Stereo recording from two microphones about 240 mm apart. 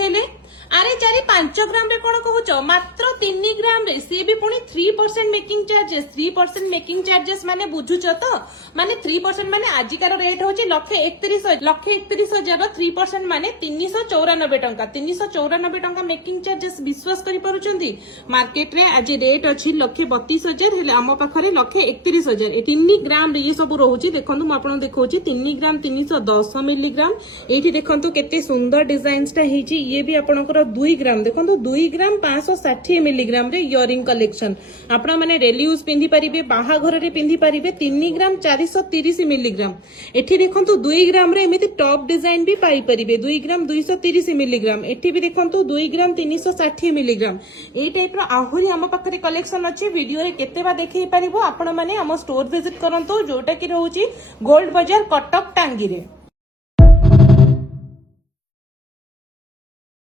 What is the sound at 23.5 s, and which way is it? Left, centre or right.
A woman's voice, left.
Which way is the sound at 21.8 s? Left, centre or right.
Centre.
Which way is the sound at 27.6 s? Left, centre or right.
Left.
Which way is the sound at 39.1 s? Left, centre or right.
Left.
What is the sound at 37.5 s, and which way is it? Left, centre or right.
A woman's voice, centre.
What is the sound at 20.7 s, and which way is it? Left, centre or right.
Speech, left.